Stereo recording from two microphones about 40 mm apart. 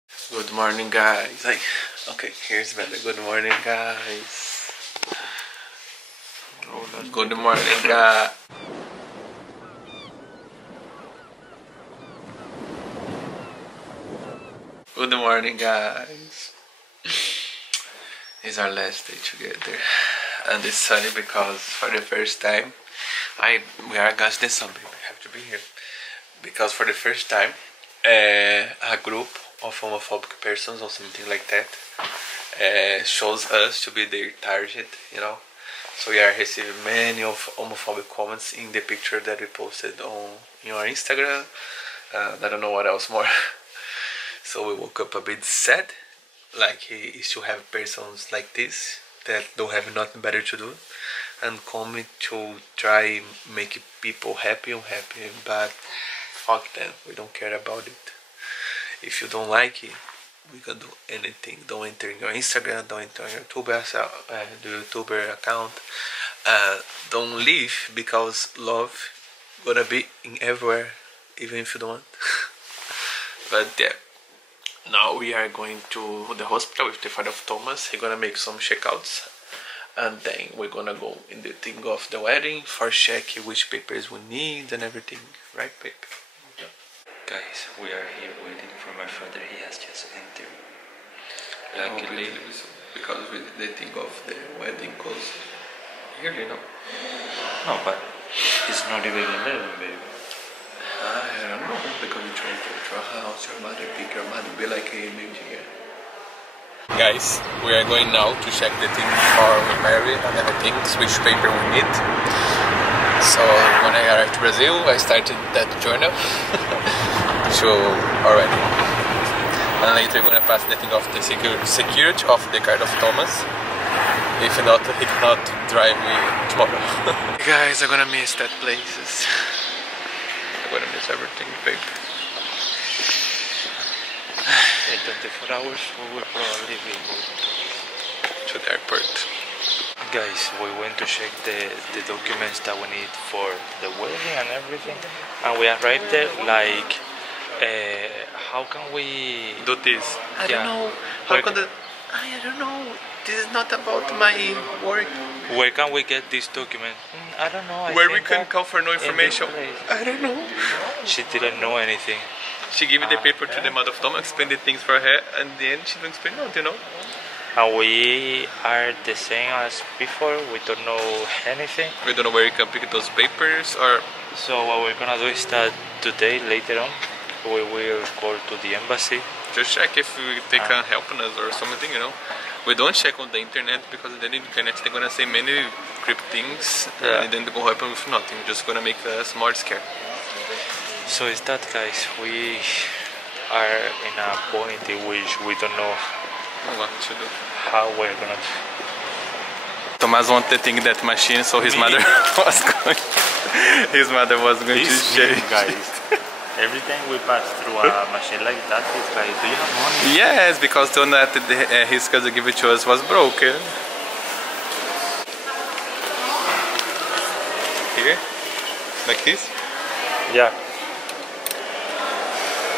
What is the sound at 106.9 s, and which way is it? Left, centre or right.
A man's voice, centre.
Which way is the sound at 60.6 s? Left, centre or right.
Centre.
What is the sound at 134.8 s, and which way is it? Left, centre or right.
Speech, centre.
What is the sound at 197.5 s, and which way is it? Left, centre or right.
Speech, centre.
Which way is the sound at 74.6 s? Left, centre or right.
Centre.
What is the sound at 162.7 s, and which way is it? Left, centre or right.
Speech, centre.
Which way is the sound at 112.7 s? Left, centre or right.
Right.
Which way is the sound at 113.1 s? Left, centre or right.
Centre.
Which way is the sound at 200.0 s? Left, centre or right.
Centre.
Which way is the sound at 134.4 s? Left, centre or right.
Centre.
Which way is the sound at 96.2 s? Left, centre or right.
Centre.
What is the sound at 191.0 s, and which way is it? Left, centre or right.
Speech, centre.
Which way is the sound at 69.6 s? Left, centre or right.
Centre.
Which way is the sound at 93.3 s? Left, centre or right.
Centre.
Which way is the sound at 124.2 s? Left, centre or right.
Centre.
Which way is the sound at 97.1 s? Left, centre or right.
Centre.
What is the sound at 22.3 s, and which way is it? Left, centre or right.
Speech, centre.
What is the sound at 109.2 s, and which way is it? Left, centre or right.
Speech, left.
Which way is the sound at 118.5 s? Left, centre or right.
Centre.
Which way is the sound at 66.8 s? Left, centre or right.
Centre.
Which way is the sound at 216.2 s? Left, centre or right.
Centre.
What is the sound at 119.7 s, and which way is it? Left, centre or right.
Speech, centre.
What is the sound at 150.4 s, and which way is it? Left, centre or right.
Speech, centre.